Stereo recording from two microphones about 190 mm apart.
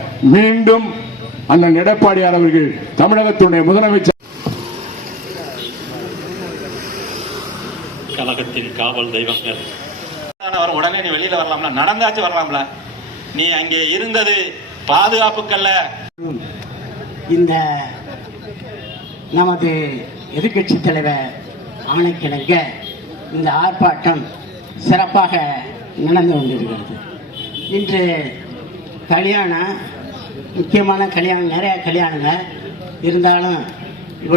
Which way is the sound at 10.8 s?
25° right (ahead or behind).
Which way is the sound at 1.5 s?
40° left (ahead or behind).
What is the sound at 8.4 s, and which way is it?
A man's voice, 40° right (ahead or behind).